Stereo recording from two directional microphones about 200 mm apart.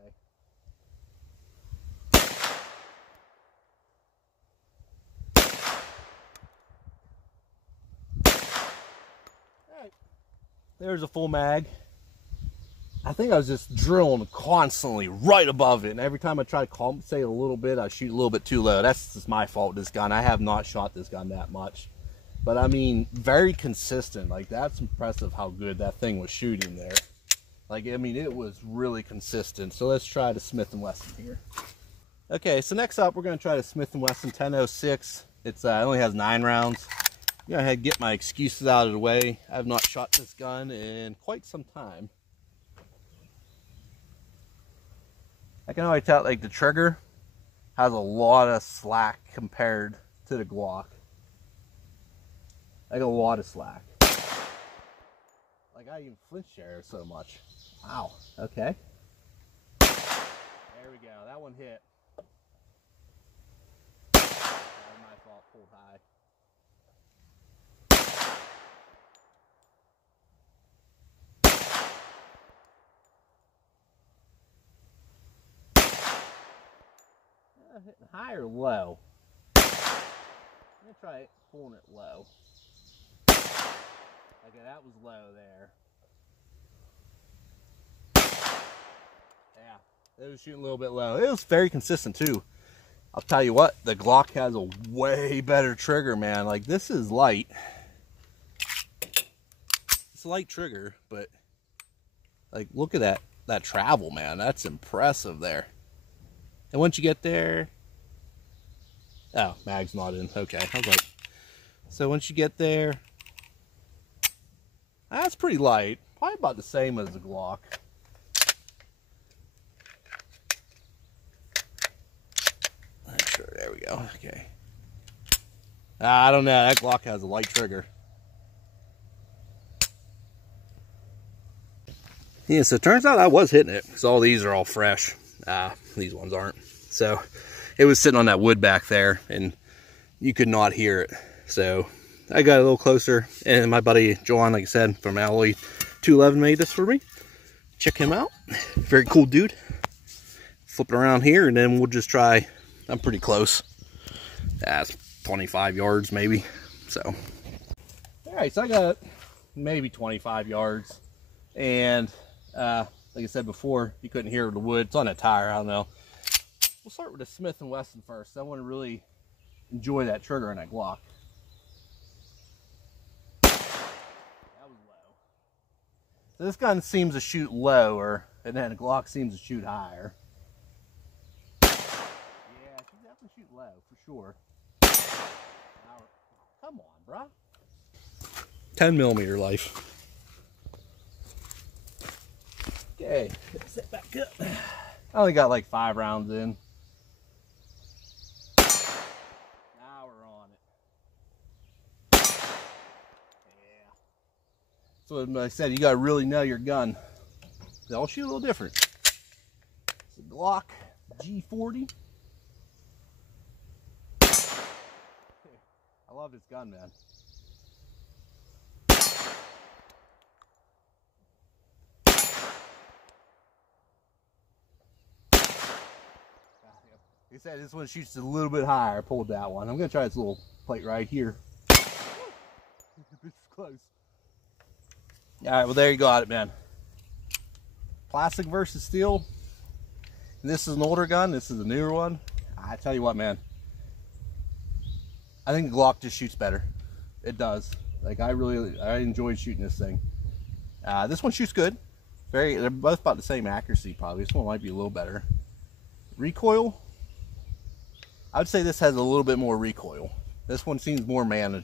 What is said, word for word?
There's a full mag. I think I was just drilling constantly right above it, and every time I try to compensate a little bit, I shoot a little bit too low. That's just my fault, this gun. I have not shot this gun that much. But I mean, very consistent. Like, that's impressive how good that thing was shooting there. Like, I mean, it was really consistent. So let's try the Smith and Wesson here. Okay, so next up, we're going to try the Smith and Wesson ten oh six. It's, uh, it only has nine rounds. I'm going to go ahead and get my excuses out of the way. I have not shot this gun in quite some time. I can already tell, like, the trigger has a lot of slack compared to the Glock. Like, a lot of slack. Like, I even flinched there so much. Wow. Okay. There we go. That one hit. That was my fault. Pulled high. Uh, hitting high or low? I'm gonna try it, pulling it low. Okay, that was low there. Yeah, it was shooting a little bit low. It was very consistent too. I'll tell you what, the Glock has a way better trigger, man. Like, this is light. It's a light trigger, but like, look at that that travel, man. That's impressive there. And once you get there, oh, mag's not in. Okay, I was like, so once you get there, that's pretty light. Probably about the same as the Glock. Sure, there we go. Okay. I don't know. That Glock has a light trigger. Yeah, so it turns out I was hitting it because all these are all fresh. Ah, these ones aren't. So it was sitting on that wood back there, and you could not hear it. So I got a little closer, and my buddy John, like I said, from Alloy two eleven made this for me. Check him out. Very cool dude. Flip it around here, and then we'll just try. I'm pretty close. That's twenty-five yards maybe. So, all right, so I got maybe twenty-five yards, and uh, like I said before, you couldn't hear the wood. It's on a tire. I don't know. We'll start with the Smith and Wesson first. I want to really enjoy that trigger on that Glock. That was low. So this gun seems to shoot lower, and then the Glock seems to shoot higher. Yeah, she definitely shoot low for sure. Now, come on, bro. ten millimeter life. Okay, set back up. I only got like five rounds in. Now we're on it. Yeah. So like I said, you gotta really know your gun. They all shoot a little different. It's a Glock G forty. I love this gun, man. Like I said, this one shoots a little bit higher. I pulled that one. I'm going to try this little plate right here. It's close. Alright, well, there you got it, man. Plastic versus steel. And this is an older gun. This is a newer one. I tell you what, man. I think the Glock just shoots better. It does. Like, I really, I enjoyed shooting this thing. Uh, this one shoots good. Very, they're both about the same accuracy, probably. This one might be a little better. Recoil. I would say this has a little bit more recoil. This one seems more manage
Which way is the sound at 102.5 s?
25° left (ahead or behind).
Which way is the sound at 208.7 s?
Centre (ahead or behind).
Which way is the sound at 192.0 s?
20° left (ahead or behind).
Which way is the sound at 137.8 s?
Centre (ahead or behind).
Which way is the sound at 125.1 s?
5° left (ahead or behind).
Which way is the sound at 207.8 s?
10° left (ahead or behind).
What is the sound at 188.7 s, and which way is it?
Speech, 55° left (ahead or behind).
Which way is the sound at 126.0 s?
25° left (ahead or behind).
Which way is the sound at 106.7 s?
25° left (ahead or behind).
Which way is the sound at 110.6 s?
5° left (ahead or behind).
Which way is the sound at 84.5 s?
10° left (ahead or behind).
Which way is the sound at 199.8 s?
10° left (ahead or behind).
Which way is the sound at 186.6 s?
15° left (ahead or behind).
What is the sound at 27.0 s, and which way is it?
Speech, 5° left (ahead or behind).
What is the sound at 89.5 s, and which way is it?
Speech, 15° left (ahead or behind).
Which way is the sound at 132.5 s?
15° right (ahead or behind).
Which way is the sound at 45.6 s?
15° left (ahead or behind).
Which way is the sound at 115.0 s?
25° left (ahead or behind).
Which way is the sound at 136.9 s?
15° right (ahead or behind).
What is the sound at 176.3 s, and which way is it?
Speech, 15° left (ahead or behind).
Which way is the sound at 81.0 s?
10° left (ahead or behind).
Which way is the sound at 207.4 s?
Centre (ahead or behind).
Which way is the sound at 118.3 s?
5° right (ahead or behind).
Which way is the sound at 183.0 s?
10° left (ahead or behind).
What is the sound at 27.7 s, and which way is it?
Speech, 20° left (ahead or behind).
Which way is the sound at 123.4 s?
25° left (ahead or behind).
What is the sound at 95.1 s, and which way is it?
Speech, 15° left (ahead or behind).